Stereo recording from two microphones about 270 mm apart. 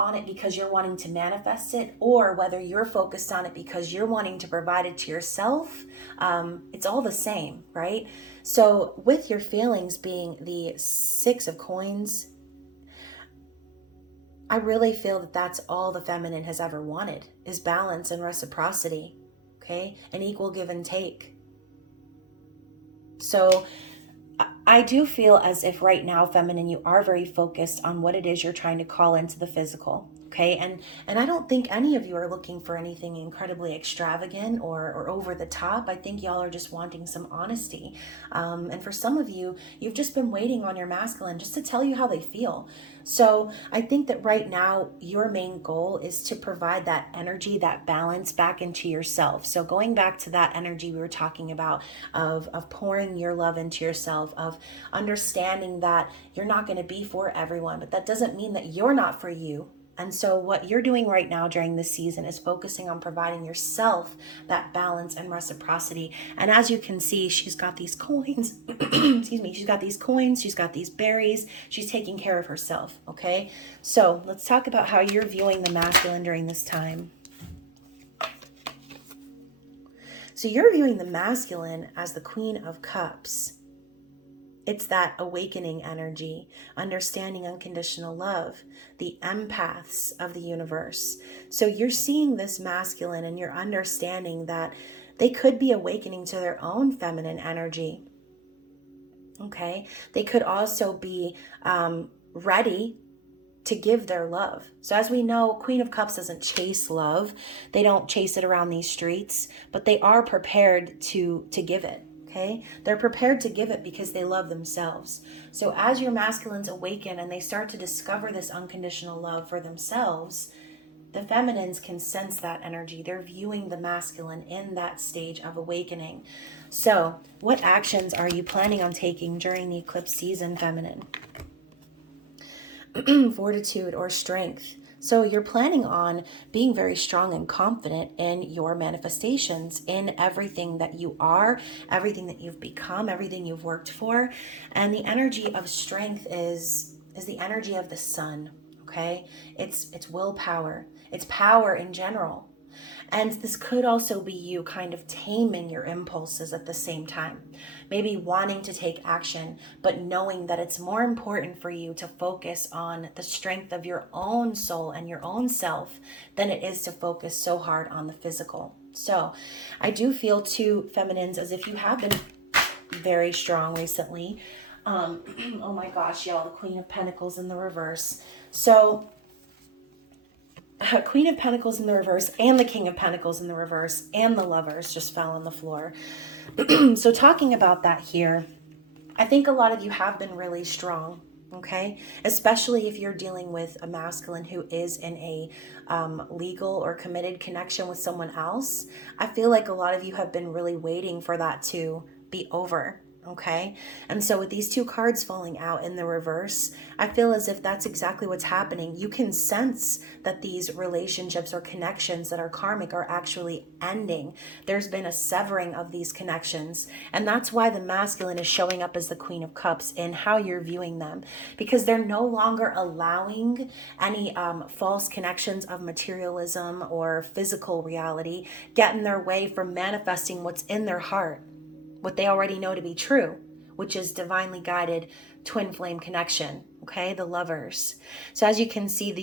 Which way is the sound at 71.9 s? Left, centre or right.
Right.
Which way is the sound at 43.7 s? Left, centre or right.
Centre.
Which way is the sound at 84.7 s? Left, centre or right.
Centre.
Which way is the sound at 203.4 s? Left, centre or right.
Centre.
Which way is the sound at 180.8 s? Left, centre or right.
Right.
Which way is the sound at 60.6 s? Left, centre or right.
Right.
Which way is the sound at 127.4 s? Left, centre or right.
Right.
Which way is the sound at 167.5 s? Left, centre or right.
Centre.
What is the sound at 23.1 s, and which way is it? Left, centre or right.
A woman's voice, centre.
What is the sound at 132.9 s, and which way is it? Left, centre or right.
Speech, centre.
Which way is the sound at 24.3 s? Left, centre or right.
Right.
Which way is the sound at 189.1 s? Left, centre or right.
Right.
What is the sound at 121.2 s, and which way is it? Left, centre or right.
A woman's voice, right.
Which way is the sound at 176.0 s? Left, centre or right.
Right.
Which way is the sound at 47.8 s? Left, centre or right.
Right.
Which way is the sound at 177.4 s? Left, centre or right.
Centre.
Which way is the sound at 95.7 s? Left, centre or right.
Centre.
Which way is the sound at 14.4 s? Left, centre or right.
Centre.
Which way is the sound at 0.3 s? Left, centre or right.
Right.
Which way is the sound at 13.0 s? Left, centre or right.
Centre.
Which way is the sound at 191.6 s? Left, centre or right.
Centre.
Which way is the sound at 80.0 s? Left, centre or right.
Centre.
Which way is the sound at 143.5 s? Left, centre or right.
Right.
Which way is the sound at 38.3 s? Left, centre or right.
Centre.